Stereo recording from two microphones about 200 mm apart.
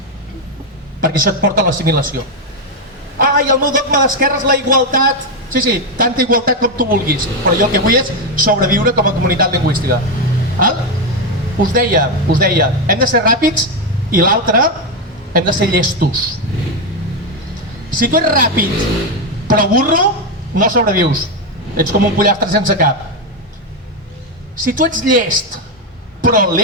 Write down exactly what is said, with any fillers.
perquè això et porta a l'assimilació. Ai, el meu dogma d'esquerra és la igualtat. Sí, sí, tanta igualtat com tu vulguis, però jo el que vull és sobreviure com a comunitat lingüística. Us deia, us deia, hem de ser ràpids i l'altre, hem de ser llestos. Si tu ets ràpid però burro, no sobrevius. Ets com un pollastre sense cap. Si tu ets llest però lent,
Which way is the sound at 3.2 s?
45° right (ahead or behind).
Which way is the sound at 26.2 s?
40° right (ahead or behind).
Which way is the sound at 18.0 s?
45° right (ahead or behind).